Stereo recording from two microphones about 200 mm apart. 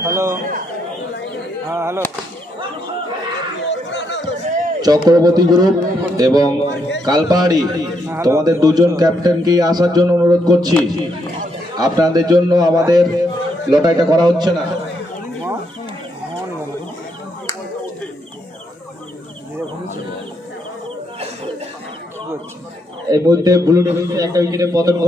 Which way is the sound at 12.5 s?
20° right (ahead or behind).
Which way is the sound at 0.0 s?
15° right (ahead or behind).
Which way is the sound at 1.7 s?
15° right (ahead or behind).